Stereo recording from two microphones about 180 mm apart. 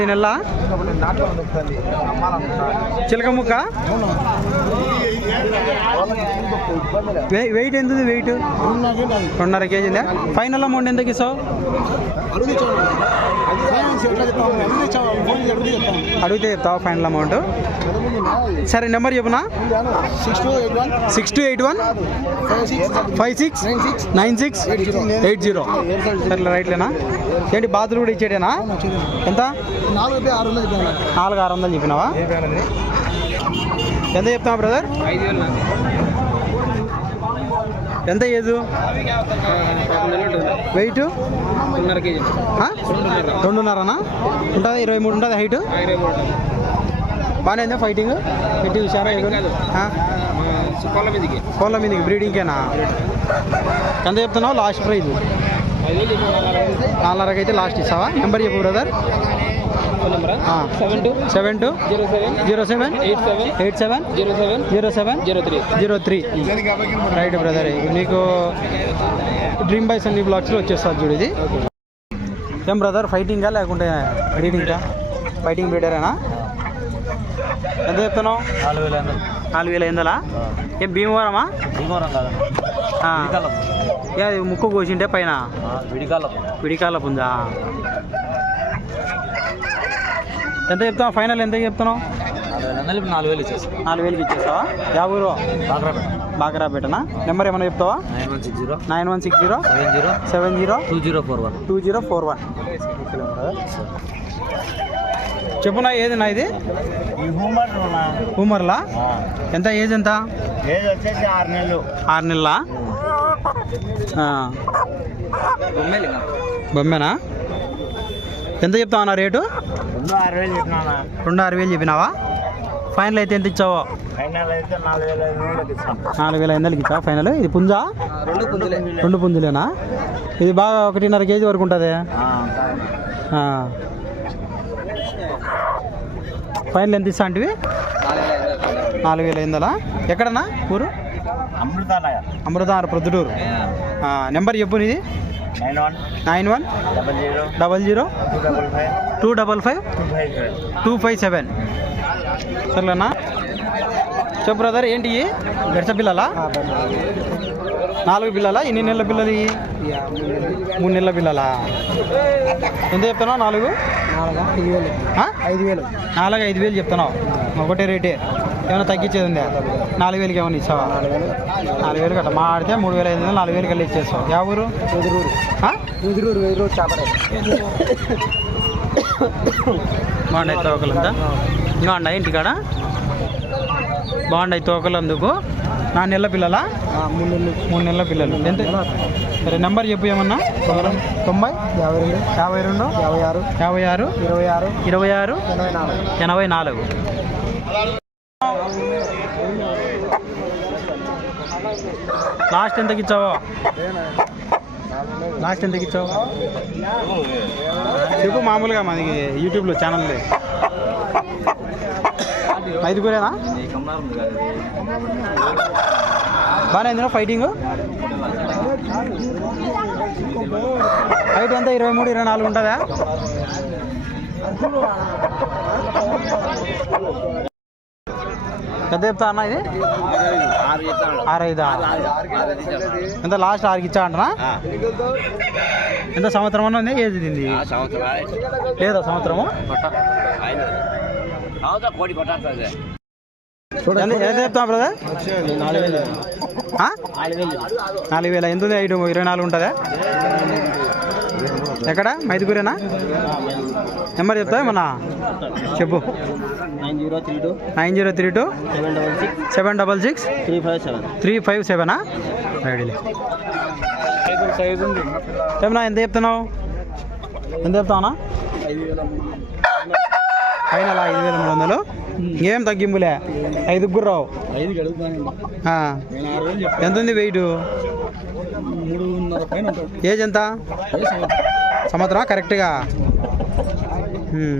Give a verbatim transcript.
నెల చిలక ముక్క వెయిట్ ఎంత ఉంది? వెయిట్ రెండున్నర కేజీ ఉందా? ఫైనల్ అమౌంట్ ఎంతకి ఇస్తావు? అడిగితే చెప్తావా ఫైనల్ అమౌంట్? సరే number చెప్పునా? Six two eight one five six nine six eight zero. సరే రైట్లేనా? ఏంటి బాతులు కూడా ఇచ్చేటేనా? ఎంత? నాలుగు ఆరు వందలు చెప్పినావా? ఎంత చెప్తావా బ్రదర్? ఎంత ఏదు? వెయిట్ రెండున్నరనా ఉంటుంది? ఇరవై మూడు ఉంటుంది హైట్? బాగానే ఉందా ఫైటింగ్? పెట్టి చూసారా? కోళ్ళ మీదకి బ్రీడింగ్కేనా? ఎంత చెప్తున్నావు లాస్ట్ ప్రైజ్? నాలుగున్నరకి అయితే లాస్ట్ ఇస్తావా? నెంబర్ చెప్పు brother. Seven two seven two zero seven zero seven eight seven eight seven zero seven zero seven zero three zero three right brother. నీకు డ్రీమ్ బై సన్నీ బ్లాగ్స్లో వచ్చేస్తుంది చూడు ఇది. ఏం బ్రదర్ ఫైటింగా లేకుంటే బ్రీడింగ్గా? ఫైటింగ్ బ్రీడరేనా? ఎంత చెప్తున్నావు? నాలుగు వేల నాలుగు వేల ఎనిమిదిలా? ఏం భీమవరమా? భీమవరం కాదు, ముక్కు కోసింటే పైన విడికాలపు విడికాలపు ఉందా? ఎంత చెప్తావు ఫైనల్? ఎంత చెప్తున్నావు? నాలుగు వేలు ఇచ్చేస్తా. నాలుగు వేలకి ఇచ్చేస్తావా? యా ఊరు? బాగ్రాపేట. బాగ్రాపేటనా? నెంబర్ ఏమైనా చెప్తావా? Nine one six zero nine one six zero seven zero seven zero two zero four one two zero four one చెప్పునా? ఏది నా ఇది? హూమర్లా? ఎంత ఏజ్? ఎంత ఏజ్? వచ్చేసి ఆరు నెలలు. ఆరు నెలలా? బొమ్మేనా? ఎంత చెప్తావు అన్న రేటు? రెండు ఆరు వేలు చెప్పినా. రెండు ఆరు వేలు చెప్పినావా? ఫైనల్ అయితే ఎంత ఇచ్చావో? ఫైనల్ అయితే నాలుగు వేల ఐదు వందలకి ఇస్తాం. నాలుగు వేల ఐదు వందలకి ఇచ్చావా ఫైనల్? ఇది పుంజా? రెండు పుంజులే. రెండు పుంజులేనా? ఇది బాగా ఒకటిన్నర కేజీ వరకు ఉంటుంది. ఫైనల్ ఎంత ఇస్తా అంటివి? నాలుగు వేల ఐదు వందలా? ఎక్కడన్నా ఊరు? అమృతానగర్. అమృతానగర్ ప్రొద్దుటూరు. నెంబర్ చెప్పు నీది? Nine one nine one double zero double zero two double five two five seven. సర్లేనా? చెప్పు బ్రదర్ ఏంటి? గడిచ పిల్లలా? నాలుగు పిల్లలా? ఎన్ని నెలల పిల్లలు? మూడు నెలల పిల్లలా? ఎంత చెప్తున్నావు? నాలుగు ఐదు వేలు నాలుగు ఐదు వేలు చెప్తున్నావు. ఒకటే రేటే. ఏమైనా తగ్గించేది ఉందా? నాలుగు వేలకి ఏమైనా ఇస్తావా? నాలుగు వేలు కట్ట మాడితే మూడు వేల ఐదు వందలు నాలుగు వేలు కల్లా ఇచ్చేస్తావు. యా ఊరు? ఎదురూరు. ఎదురూరు ఎదురూరు చేపడే. బాగుండాయి తోకలంతా? ఇంకా ఉన్నాయి ఇంటికాడ? బాగుండాయి తోకలు అందుకు. నా నెలల పిల్లలా? మూడు నెలలు. మూడు నెలల పిల్లలు. ఎంత? సరే నెంబర్ చెప్పు ఏమన్నా? తొంభై యాభై రెండు యాభై రెండు యాభై ఆరు యాభై ఆరు ఇరవై ఆరు ఇరవై ఆరు ఎనభై నాలుగు ఎనభై నాలుగు. లాస్ట్ ఎంతకి ఇచ్చావో? లాస్ట్ ఎంతకి ఇచ్చావు చెప్పు. మామూలుగా మనకి యూట్యూబ్లో ఛానల్ ఐదుగురేనా? బాగానే అయిందినా ఫైటింగ్? హైట్ ఎంత? ఇరవై మూడు ఇరవై నాలుగు ఉంటుందా? ఎంత చెప్తా అన్న ఇది? ఆరు ఐదు ఎంత? లాస్ట్ ఆరుకి ఇచ్చా అంటనా? ఎంత సంవత్సరం అన్న ఉంది? ఏది తింది లేదా సంవత్సరము? ఎంత చెప్తా బ్రదర్? నాలుగు వేల ఎంత ఉంది? ఐదు ఇరవై నాలుగు ఉంటుందా? ఎక్కడ? మైదుగురేనా? నెంబర్ చెప్తా ఏమన్నా? చెప్పు. Nine zero three two nine zero three two seven double six seven double six three five seven three five సెవెనా? రెడీలే. ఏమన్నా ఎంత చెప్తున్నావు? ఎంత చెప్తావునా? ఫైనల్ ఐదు వేల మూడు వందలు. ఏం తగ్గింపులే? ఐదుగురు రావు. ఎంత ఉంది వెయిట్? ఏజ్ ఎంత? సంవత్సరం కరెక్ట్గా?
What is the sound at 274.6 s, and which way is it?
A man's voice, 45° right (ahead or behind).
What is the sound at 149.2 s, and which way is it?
Speech, 10° left (ahead or behind).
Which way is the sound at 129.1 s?
15° right (ahead or behind).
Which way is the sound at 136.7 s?
20° right (ahead or behind).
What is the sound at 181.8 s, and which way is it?
Speech, 10° left (ahead or behind).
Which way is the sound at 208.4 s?
Centre (ahead or behind).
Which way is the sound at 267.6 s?
15° right (ahead or behind).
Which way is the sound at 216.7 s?
10° left (ahead or behind).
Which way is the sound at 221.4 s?
20° left (ahead or behind).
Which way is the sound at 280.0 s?
10° left (ahead or behind).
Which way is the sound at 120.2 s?
60° left (ahead or behind).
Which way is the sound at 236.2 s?
Centre (ahead or behind).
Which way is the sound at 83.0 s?
15° left (ahead or behind).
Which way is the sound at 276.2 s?
40° right (ahead or behind).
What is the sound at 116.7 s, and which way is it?
A man's voice, centre (ahead or behind).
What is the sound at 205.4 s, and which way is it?
Speech, 15° left (ahead or behind).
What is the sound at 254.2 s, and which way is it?
Speech, 10° left (ahead or behind).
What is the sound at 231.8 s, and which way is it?
Speech, 80° left.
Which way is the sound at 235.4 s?
80° left.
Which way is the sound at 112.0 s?
Centre (ahead or behind).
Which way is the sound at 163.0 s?
5° left (ahead or behind).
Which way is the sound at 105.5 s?
15° left (ahead or behind).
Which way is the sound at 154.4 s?
Centre (ahead or behind).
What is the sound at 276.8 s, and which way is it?
Speech, 5° left (ahead or behind).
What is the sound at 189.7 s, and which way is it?
A man's voice, centre (ahead or behind).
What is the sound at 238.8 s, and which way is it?
Speech, 20° left (ahead or behind).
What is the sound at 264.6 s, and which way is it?
Speech, 30° left (ahead or behind).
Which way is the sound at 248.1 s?
15° left (ahead or behind).